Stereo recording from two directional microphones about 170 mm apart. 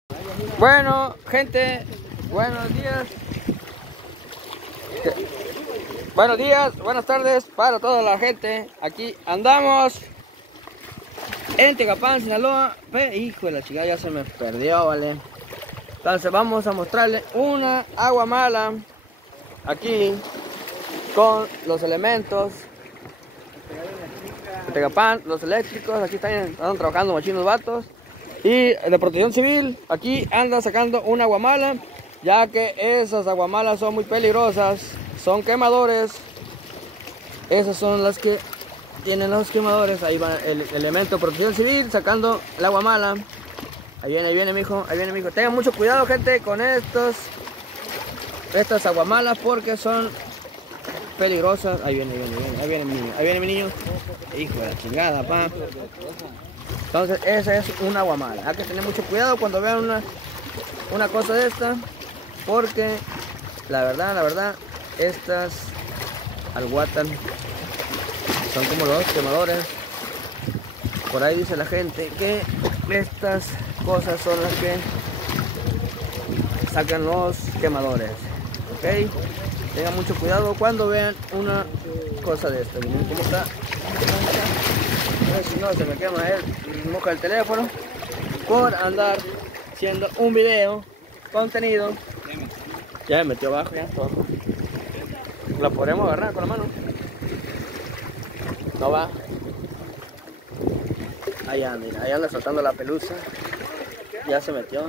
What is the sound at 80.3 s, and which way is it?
Speech, 15° right (ahead or behind).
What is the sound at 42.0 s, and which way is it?
Speech, 25° right (ahead or behind).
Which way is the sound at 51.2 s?
30° right (ahead or behind).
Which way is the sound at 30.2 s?
50° right (ahead or behind).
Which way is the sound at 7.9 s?
35° right (ahead or behind).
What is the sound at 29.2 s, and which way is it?
Speech, 25° right (ahead or behind).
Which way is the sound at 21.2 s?
15° right (ahead or behind).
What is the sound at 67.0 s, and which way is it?
Speech, 20° right (ahead or behind).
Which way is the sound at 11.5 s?
45° right (ahead or behind).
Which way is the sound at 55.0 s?
45° right (ahead or behind).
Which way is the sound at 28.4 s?
50° right (ahead or behind).